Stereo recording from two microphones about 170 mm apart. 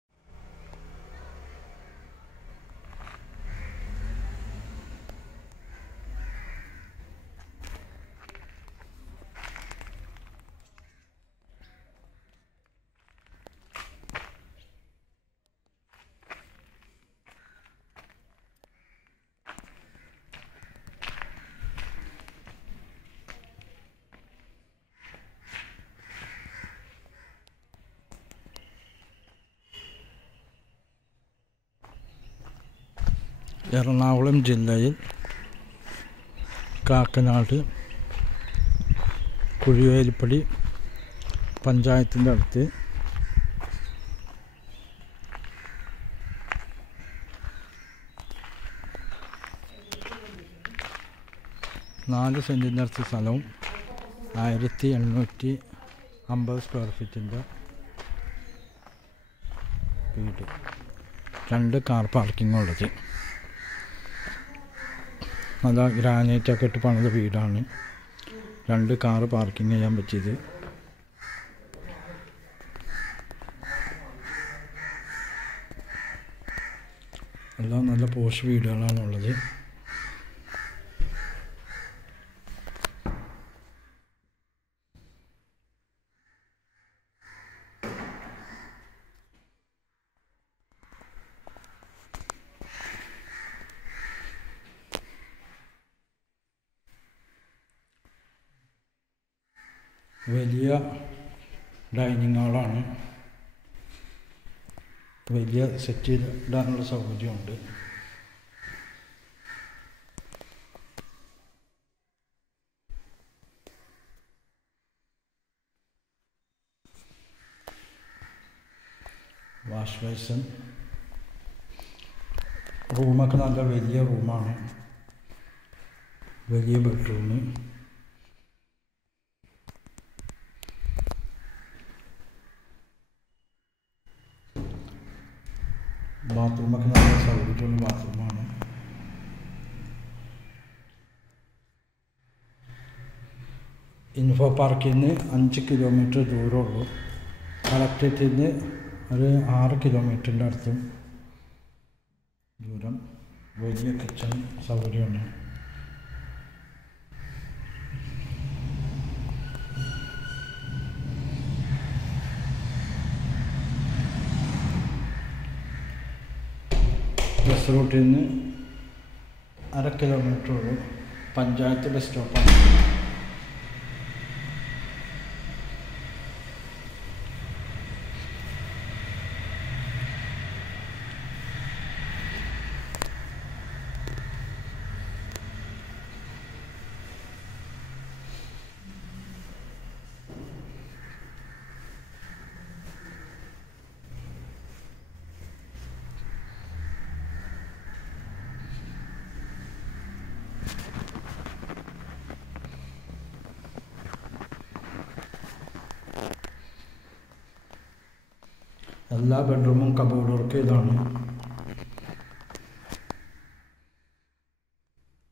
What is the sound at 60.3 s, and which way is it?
Speech, 5° left (ahead or behind).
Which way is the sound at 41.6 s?
15° left (ahead or behind).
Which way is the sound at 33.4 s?
Centre (ahead or behind).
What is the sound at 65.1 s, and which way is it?
Speech, 5° right (ahead or behind).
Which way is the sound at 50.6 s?
Centre (ahead or behind).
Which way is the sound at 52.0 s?
10° left (ahead or behind).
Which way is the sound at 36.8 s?
10° left (ahead or behind).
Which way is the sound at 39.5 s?
15° left (ahead or behind).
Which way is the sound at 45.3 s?
Centre (ahead or behind).